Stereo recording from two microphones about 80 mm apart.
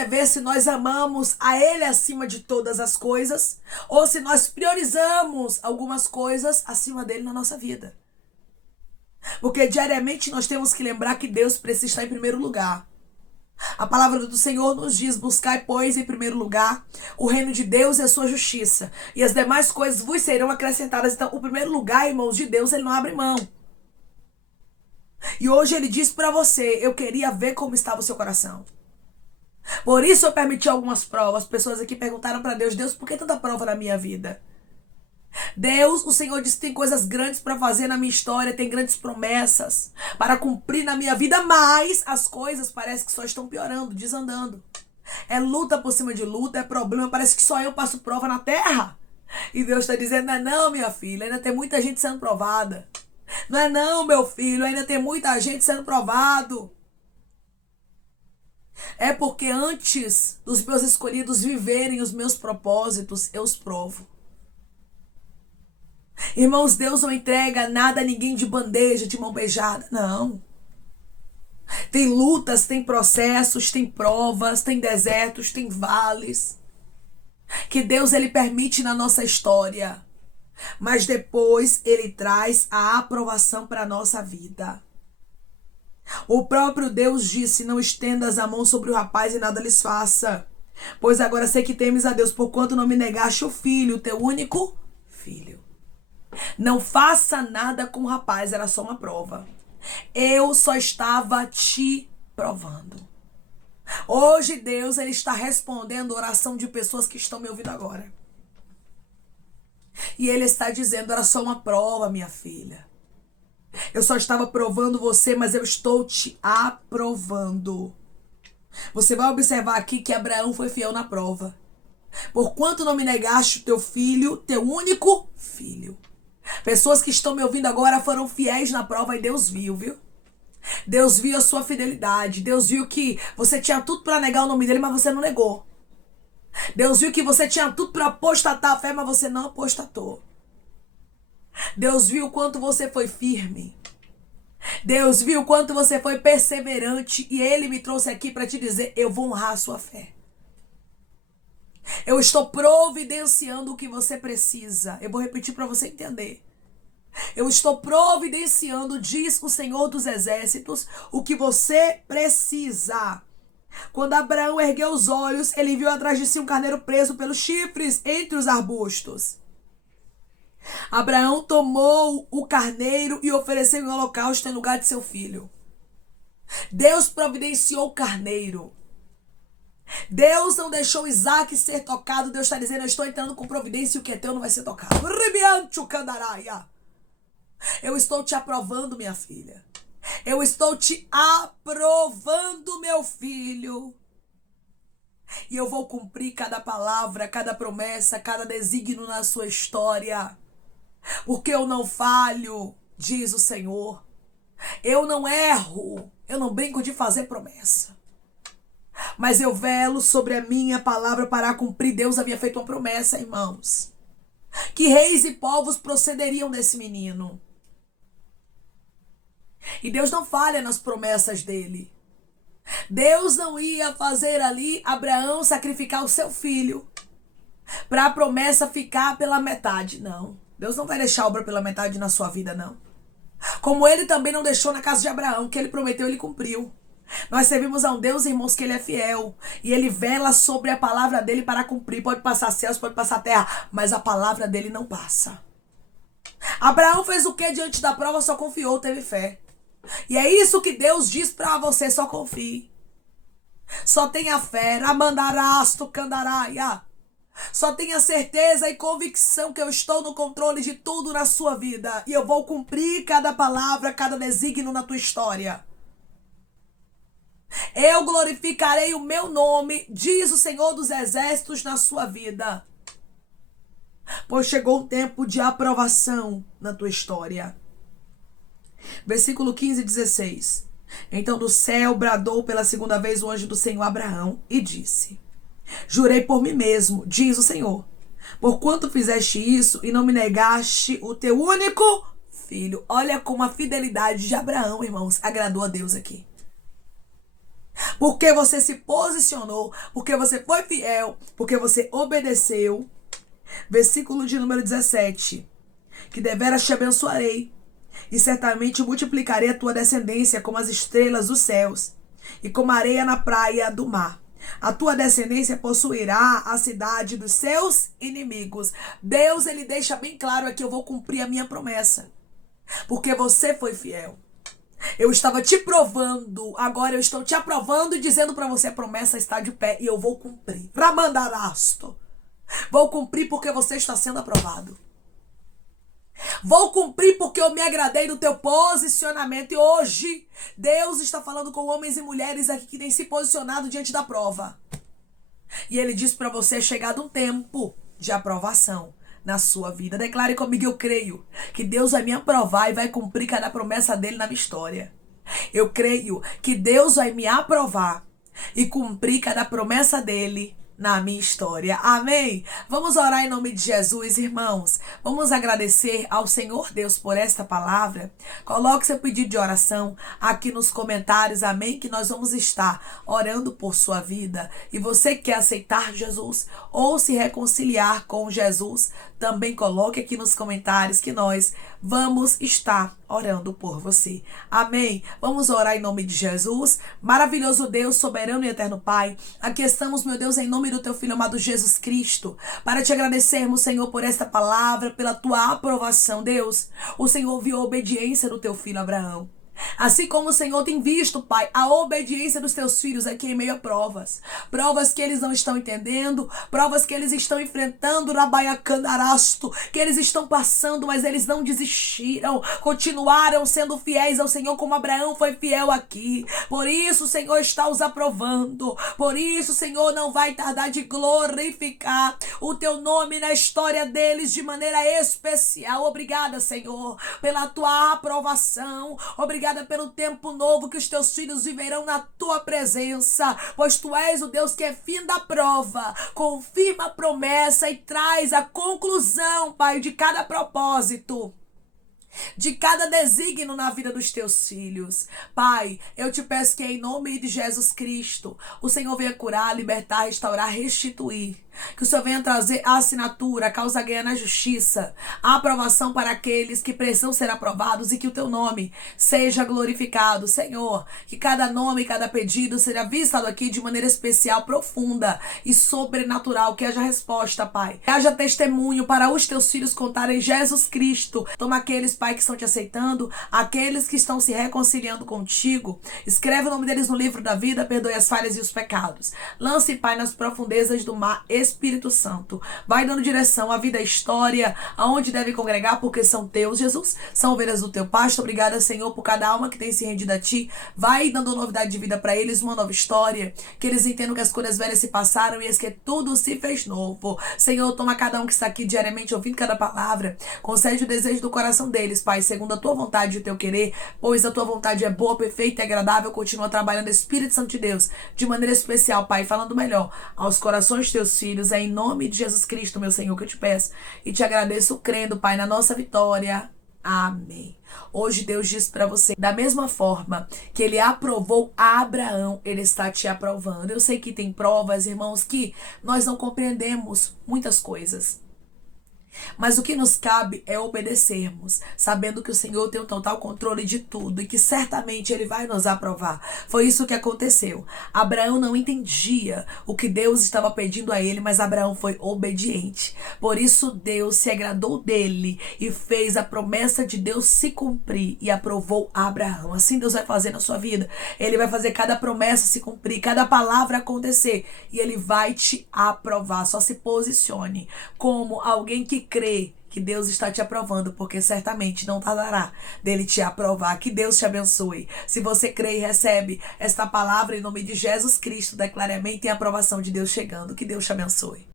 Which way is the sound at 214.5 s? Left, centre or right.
Right.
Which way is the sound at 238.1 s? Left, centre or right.
Right.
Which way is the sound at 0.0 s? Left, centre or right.
Right.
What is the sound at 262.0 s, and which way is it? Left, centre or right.
Speech, right.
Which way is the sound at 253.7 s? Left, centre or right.
Right.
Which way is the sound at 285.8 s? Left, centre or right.
Right.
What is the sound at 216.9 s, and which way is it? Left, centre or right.
Speech, right.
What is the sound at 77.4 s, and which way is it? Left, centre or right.
Speech, right.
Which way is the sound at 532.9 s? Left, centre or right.
Right.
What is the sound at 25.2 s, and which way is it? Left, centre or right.
A woman's voice, right.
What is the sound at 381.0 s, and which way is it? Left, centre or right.
A woman's voice, right.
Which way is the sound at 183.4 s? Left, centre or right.
Right.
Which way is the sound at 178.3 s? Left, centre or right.
Right.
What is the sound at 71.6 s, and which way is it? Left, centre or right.
Speech, right.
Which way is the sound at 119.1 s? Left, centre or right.
Right.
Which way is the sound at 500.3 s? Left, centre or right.
Right.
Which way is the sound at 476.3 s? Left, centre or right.
Right.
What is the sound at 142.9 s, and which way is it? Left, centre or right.
Speech, right.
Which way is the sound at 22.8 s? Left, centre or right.
Right.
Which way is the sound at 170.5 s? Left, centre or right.
Right.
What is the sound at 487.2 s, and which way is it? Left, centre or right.
Speech, right.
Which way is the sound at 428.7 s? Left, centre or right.
Right.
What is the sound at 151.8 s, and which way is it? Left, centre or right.
Speech, right.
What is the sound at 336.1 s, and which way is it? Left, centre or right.
Speech, right.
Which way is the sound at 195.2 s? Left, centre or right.
Right.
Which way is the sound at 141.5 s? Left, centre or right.
Right.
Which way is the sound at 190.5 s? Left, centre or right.
Right.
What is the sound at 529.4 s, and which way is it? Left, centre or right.
Speech, right.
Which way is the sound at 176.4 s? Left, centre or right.
Right.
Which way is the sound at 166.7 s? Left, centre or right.
Right.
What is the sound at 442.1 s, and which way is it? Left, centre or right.
Speech, right.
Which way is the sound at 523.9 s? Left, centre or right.
Right.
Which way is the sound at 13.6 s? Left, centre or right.
Right.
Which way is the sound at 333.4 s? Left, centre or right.
Right.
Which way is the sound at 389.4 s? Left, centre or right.
Right.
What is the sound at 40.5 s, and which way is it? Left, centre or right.
A woman's voice, right.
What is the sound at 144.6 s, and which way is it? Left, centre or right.
Speech, right.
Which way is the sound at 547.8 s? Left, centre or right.
Right.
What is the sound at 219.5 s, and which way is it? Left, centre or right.
Speech, right.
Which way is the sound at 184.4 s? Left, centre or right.
Right.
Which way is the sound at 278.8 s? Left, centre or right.
Right.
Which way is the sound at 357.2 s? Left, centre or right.
Right.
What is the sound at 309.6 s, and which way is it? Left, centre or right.
Speech, right.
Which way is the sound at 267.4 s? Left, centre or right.
Right.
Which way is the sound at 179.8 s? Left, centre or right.
Right.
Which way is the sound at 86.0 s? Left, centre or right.
Right.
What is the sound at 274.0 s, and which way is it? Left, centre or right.
Speech, right.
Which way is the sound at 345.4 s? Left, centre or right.
Right.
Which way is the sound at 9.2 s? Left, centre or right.
Right.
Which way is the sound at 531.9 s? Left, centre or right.
Right.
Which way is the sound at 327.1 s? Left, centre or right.
Right.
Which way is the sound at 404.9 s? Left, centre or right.
Right.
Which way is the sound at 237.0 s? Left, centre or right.
Right.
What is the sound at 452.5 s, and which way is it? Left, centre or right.
Speech, right.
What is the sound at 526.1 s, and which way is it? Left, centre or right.
Speech, right.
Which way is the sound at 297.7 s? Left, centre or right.
Right.